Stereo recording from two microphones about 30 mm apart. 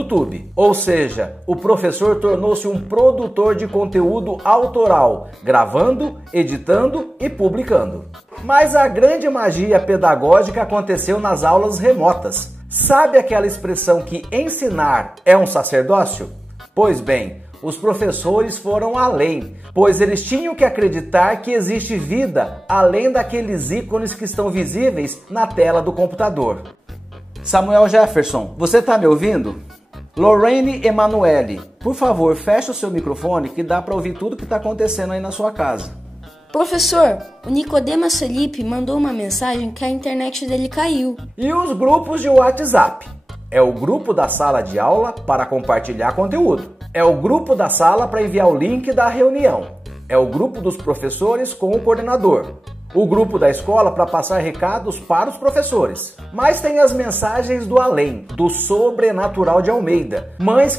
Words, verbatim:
YouTube, ou seja, o professor tornou-se um produtor de conteúdo autoral, gravando, editando e publicando. Mas a grande magia pedagógica aconteceu nas aulas remotas. Sabe aquela expressão que ensinar é um sacerdócio? Pois bem, os professores foram além, pois eles tinham que acreditar que existe vida além daqueles ícones que estão visíveis na tela do computador. Samuel Jefferson, você está me ouvindo? Lorraine Emanuele, por favor, feche o seu microfone que dá para ouvir tudo que está acontecendo aí na sua casa. Professor, o Nicodemas Felipe mandou uma mensagem que a internet dele caiu. E os grupos de WhatsApp? É o grupo da sala de aula para compartilhar conteúdo. É o grupo da sala para enviar o link da reunião. É o grupo dos professores com o coordenador. O grupo da escola para passar recados para os professores. Mas tem as mensagens do além, do sobrenatural de Almeida. Mães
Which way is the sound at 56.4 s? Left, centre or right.
Right.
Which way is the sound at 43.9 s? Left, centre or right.
Right.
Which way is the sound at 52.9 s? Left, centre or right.
Right.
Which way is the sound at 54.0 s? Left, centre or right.
Right.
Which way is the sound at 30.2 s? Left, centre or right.
Centre.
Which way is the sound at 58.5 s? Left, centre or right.
Right.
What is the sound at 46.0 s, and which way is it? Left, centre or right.
Speech, right.